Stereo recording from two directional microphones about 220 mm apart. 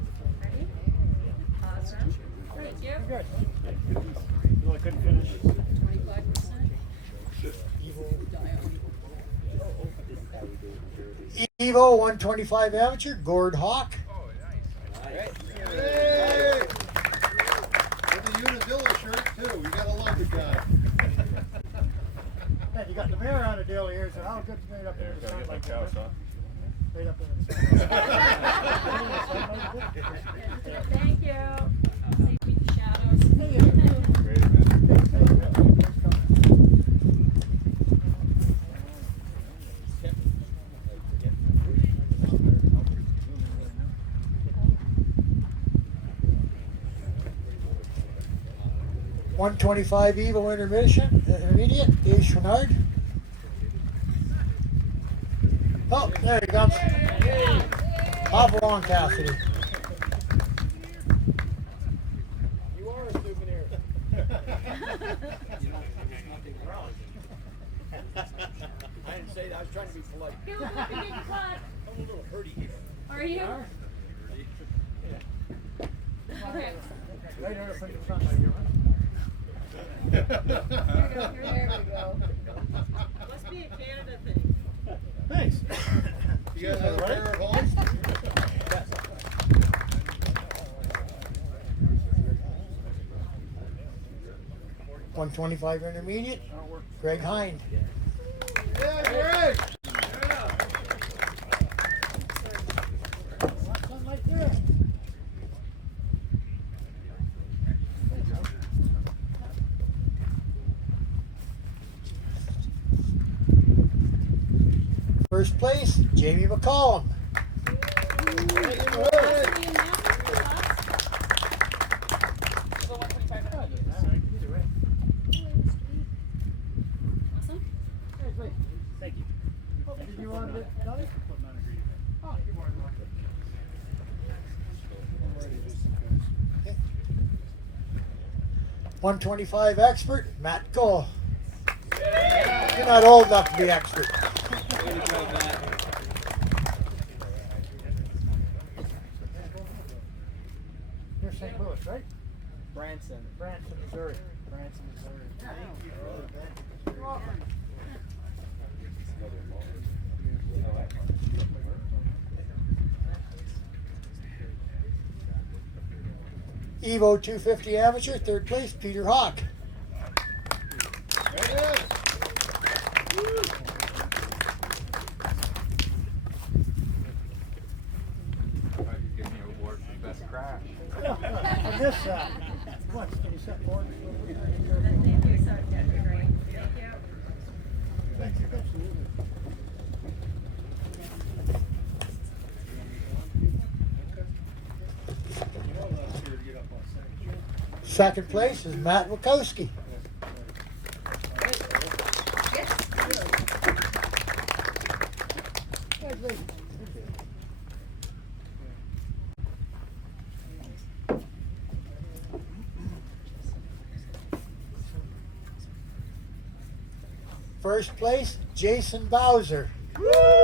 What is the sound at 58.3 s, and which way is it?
Speech, 15° left (ahead or behind).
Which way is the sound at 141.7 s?
50° right (ahead or behind).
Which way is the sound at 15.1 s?
35° right (ahead or behind).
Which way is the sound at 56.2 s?
15° left (ahead or behind).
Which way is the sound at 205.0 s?
45° left (ahead or behind).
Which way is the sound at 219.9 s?
55° right (ahead or behind).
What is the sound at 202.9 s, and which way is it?
Applause, 50° right (ahead or behind).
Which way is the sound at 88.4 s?
40° left (ahead or behind).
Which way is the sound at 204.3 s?
50° right (ahead or behind).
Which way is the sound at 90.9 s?
55° right (ahead or behind).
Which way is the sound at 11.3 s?
15° left (ahead or behind).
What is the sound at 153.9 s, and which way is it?
Speech, 15° right (ahead or behind).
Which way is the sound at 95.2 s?
15° left (ahead or behind).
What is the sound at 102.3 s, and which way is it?
Run, 55° right (ahead or behind).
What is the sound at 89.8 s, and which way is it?
Typing, 55° right (ahead or behind).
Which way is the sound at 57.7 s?
55° right (ahead or behind).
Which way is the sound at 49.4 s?
15° left (ahead or behind).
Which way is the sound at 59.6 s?
50° right (ahead or behind).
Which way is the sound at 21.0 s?
55° right (ahead or behind).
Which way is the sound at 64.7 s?
Centre (ahead or behind).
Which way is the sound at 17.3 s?
50° right (ahead or behind).